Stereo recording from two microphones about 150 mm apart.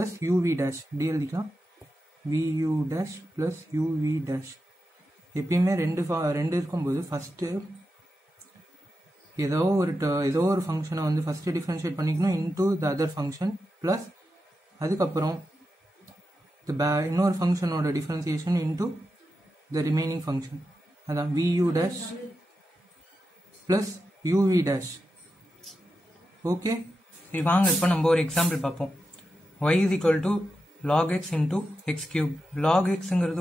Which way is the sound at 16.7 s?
25° right (ahead or behind).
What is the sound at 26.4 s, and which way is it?
Speech, 20° right (ahead or behind).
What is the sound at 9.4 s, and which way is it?
Speech, 20° right (ahead or behind).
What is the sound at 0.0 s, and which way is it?
Speech, 20° right (ahead or behind).